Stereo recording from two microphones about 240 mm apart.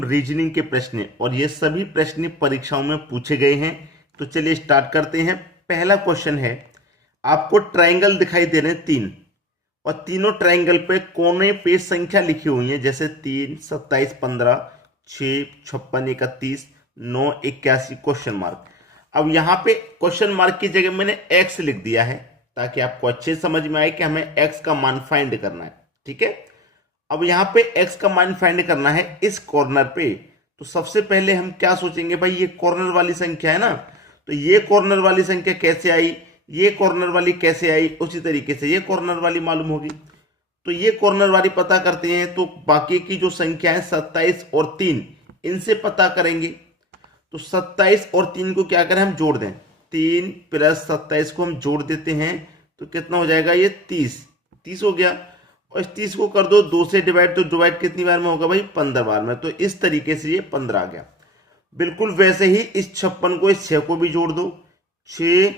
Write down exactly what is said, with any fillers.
Reasoning के प्रश्न और ये सभी प्रश्न परीक्षाओं में पूछे गए हैं। तो चलिए स्टार्ट करते हैं। पहला क्वेश्चन है, आपको ट्रायंगल दिखाई दे रहे हैं तीन और तीनों ट्रायंगल पे कोने पे संख्या लिखी हुई है, जैसे तीन, सत्ताईस, पंद्रह, छः, छप्पन, इकतीस, नौ, इक्यासी क्वेश्चन मार्क। अब यहाँ पे क्वेश्चन मार्क की जगह मैंने एक्स लिख दिया है ताकि आपको अच्छे समझ में आए कि हमें एक्स का मान फाइंड करना है। ठीक है, अब यहाँ पे x का मान फाइंड करना है इस कॉर्नर पे। तो सबसे पहले हम क्या सोचेंगे, भाई ये कॉर्नर वाली संख्या है ना, तो ये कॉर्नर वाली संख्या कैसे आई, ये कॉर्नर वाली कैसे आई, उसी तरीके से ये कॉर्नर वाली मालूम होगी। तो ये कॉर्नर वाली पता करते हैं, तो बाकी की जो संख्या है सत्ताईस और तीन, इनसे पता करेंगे। तो सत्ताईस और तीन को क्या करें, हम जोड़ दें। तीन प्लस सत्ताईस को हम जोड़ देते हैं तो कितना हो जाएगा, ये तीस, तीस हो गया। और इस तीस को कर दो दो से डिवाइड, तो डिवाइड कितनी बार में होगा भाई, पंद्रह बार में। तो इस तरीके से ये पंद्रह आ गया। बिल्कुल वैसे ही इस छप्पन को इस छः को भी जोड़ दो, छः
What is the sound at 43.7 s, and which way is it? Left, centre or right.
A man's voice, centre.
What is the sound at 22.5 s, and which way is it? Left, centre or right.
A man's voice, centre.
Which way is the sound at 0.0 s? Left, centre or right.
Centre.